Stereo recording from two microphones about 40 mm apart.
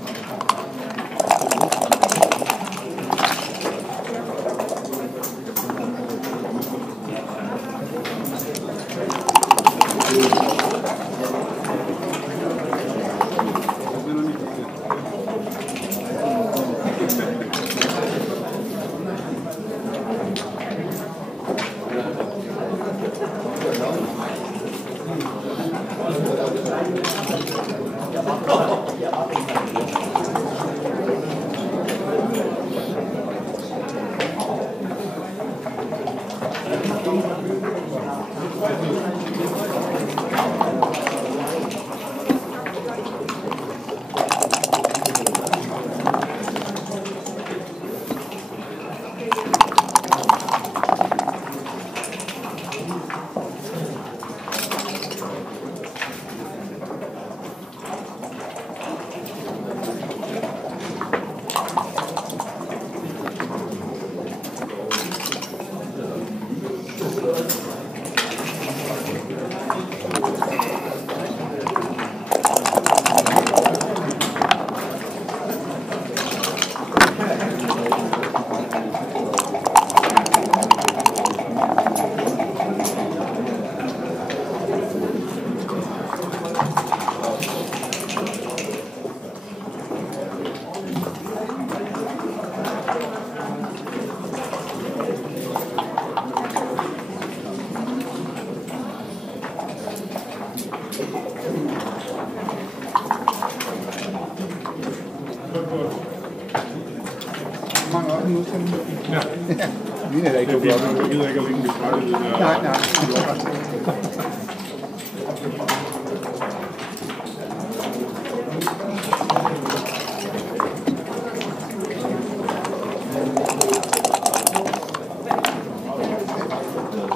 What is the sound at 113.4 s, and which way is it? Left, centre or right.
Speech, centre.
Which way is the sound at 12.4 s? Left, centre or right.
Centre.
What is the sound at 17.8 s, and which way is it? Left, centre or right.
Dishes, centre.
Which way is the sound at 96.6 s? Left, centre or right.
Centre.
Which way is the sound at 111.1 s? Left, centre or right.
Centre.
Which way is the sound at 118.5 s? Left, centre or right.
Centre.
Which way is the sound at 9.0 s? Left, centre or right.
Centre.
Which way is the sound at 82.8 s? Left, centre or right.
Centre.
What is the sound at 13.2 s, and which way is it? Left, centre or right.
Clip-clop, centre.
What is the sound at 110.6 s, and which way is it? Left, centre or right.
Speech, centre.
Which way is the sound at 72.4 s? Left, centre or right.
Centre.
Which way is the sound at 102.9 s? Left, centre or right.
Centre.